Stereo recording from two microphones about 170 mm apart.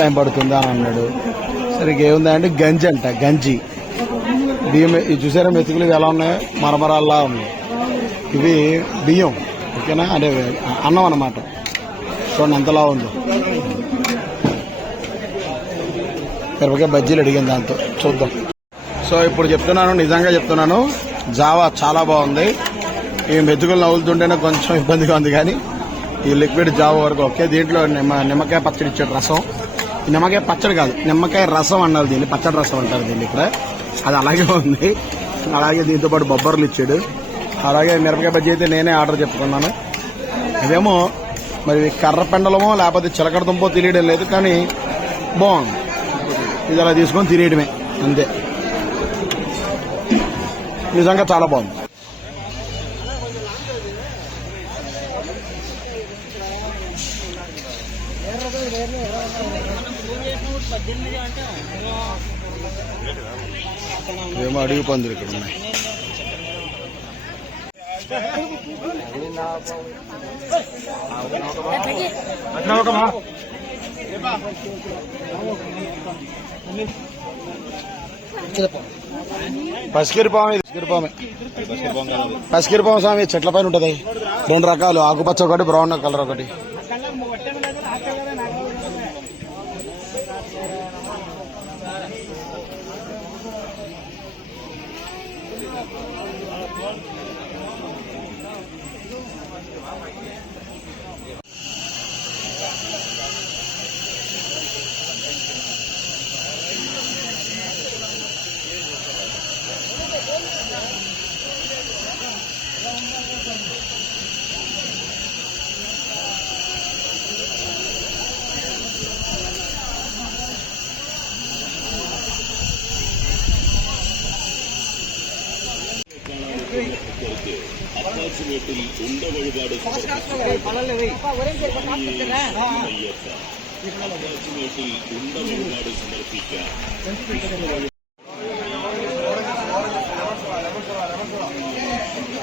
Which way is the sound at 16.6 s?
Centre (ahead or behind).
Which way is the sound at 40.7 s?
Centre (ahead or behind).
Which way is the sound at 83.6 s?
40° right (ahead or behind).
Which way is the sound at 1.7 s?
Centre (ahead or behind).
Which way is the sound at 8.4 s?
Centre (ahead or behind).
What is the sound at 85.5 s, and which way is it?
A man's voice, 10° right (ahead or behind).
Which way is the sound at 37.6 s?
15° right (ahead or behind).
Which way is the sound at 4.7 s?
Centre (ahead or behind).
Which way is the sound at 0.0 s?
Centre (ahead or behind).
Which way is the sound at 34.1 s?
10° right (ahead or behind).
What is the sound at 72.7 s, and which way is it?
Speech, centre (ahead or behind).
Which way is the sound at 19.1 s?
10° right (ahead or behind).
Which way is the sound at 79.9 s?
Centre (ahead or behind).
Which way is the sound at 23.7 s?
Centre (ahead or behind).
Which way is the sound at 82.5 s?
5° right (ahead or behind).